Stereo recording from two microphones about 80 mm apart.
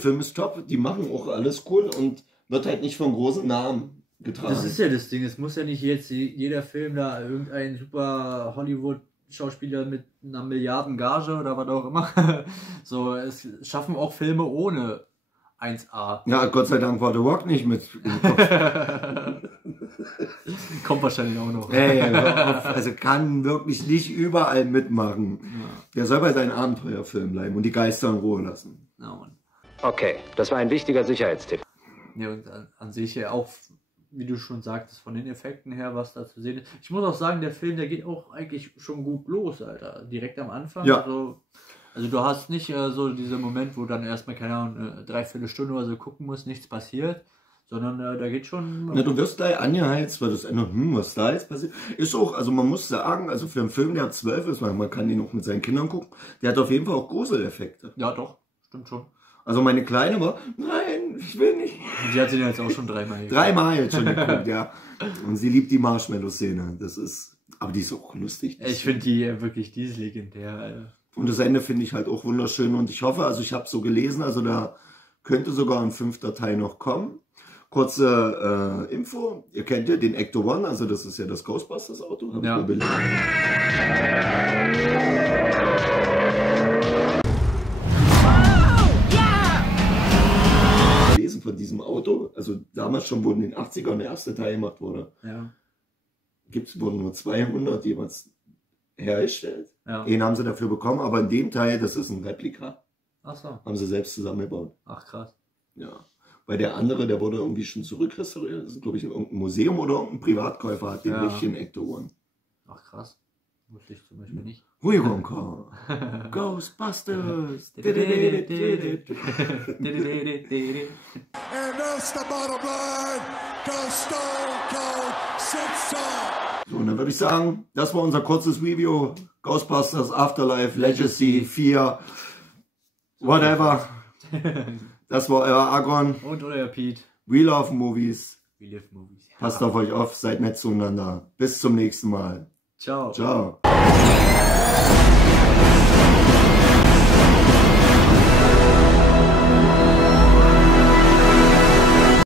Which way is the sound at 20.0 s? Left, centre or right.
Left.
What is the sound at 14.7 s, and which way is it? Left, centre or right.
Speech, right.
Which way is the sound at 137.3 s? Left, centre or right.
Left.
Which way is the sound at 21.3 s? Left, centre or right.
Left.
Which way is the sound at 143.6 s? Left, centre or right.
Centre.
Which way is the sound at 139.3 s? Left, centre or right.
Left.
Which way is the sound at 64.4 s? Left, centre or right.
Left.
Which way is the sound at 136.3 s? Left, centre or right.
Right.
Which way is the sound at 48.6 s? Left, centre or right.
Left.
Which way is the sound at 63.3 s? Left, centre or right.
Left.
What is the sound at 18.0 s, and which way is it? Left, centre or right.
Speech, right.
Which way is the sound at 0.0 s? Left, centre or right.
Left.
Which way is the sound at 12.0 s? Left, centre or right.
Right.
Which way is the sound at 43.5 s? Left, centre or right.
Right.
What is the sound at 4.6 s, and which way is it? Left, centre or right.
Speech, right.